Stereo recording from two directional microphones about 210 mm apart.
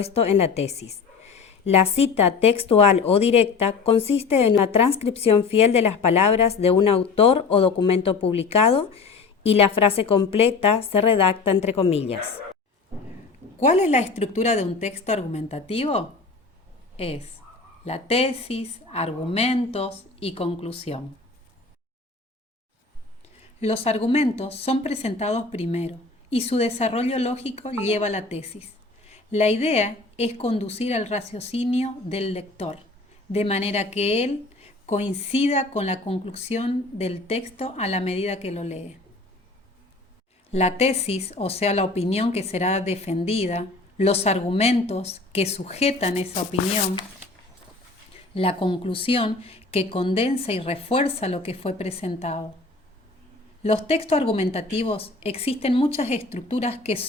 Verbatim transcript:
Esto en la tesis. La cita textual o directa consiste en una transcripción fiel de las palabras de un autor o documento publicado y la frase completa se redacta entre comillas. ¿Cuál es la estructura de un texto argumentativo? Es la tesis, argumentos y conclusión. Los argumentos son presentados primero y su desarrollo lógico lleva a la tesis. La idea es conducir al raciocinio del lector, de manera que él coincida con la conclusión del texto a la medida que lo lee. La tesis, o sea, la opinión que será defendida, los argumentos que sujetan esa opinión, la conclusión que condensa y refuerza lo que fue presentado. Los textos argumentativos existen muchas estructuras que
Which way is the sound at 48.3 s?
25° left (ahead or behind).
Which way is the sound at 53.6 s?
30° left (ahead or behind).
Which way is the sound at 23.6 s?
30° left (ahead or behind).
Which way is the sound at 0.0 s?
30° left (ahead or behind).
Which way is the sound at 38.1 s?
30° left (ahead or behind).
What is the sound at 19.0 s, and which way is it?
Speech, 30° left (ahead or behind).